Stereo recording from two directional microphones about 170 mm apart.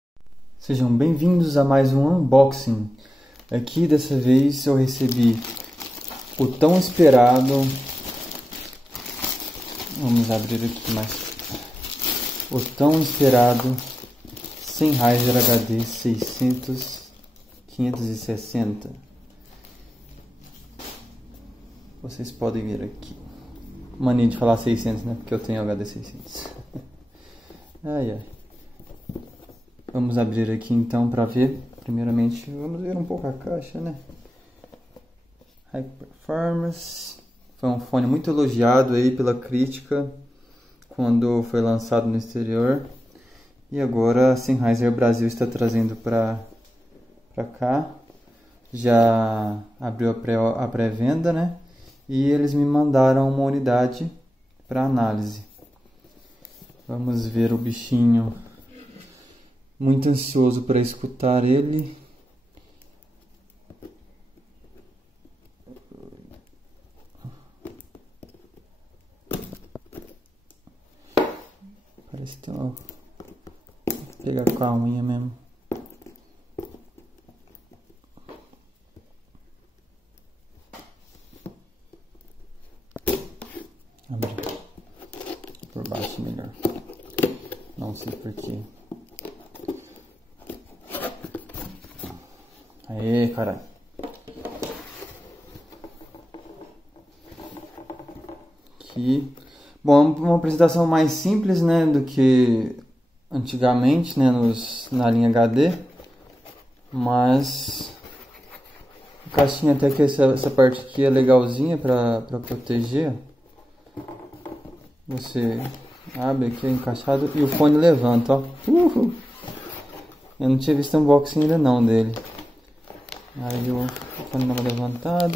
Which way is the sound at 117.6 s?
5° right (ahead or behind).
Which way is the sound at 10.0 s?
Centre (ahead or behind).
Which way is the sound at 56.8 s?
Centre (ahead or behind).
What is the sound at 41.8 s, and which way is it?
Speech, 5° right (ahead or behind).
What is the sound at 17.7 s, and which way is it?
A man's voice, centre (ahead or behind).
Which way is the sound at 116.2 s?
10° right (ahead or behind).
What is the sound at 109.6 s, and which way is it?
Speech, 10° right (ahead or behind).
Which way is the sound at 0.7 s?
5° right (ahead or behind).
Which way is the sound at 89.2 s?
10° left (ahead or behind).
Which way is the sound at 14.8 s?
Centre (ahead or behind).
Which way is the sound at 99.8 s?
Centre (ahead or behind).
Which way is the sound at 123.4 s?
Centre (ahead or behind).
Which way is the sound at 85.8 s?
10° left (ahead or behind).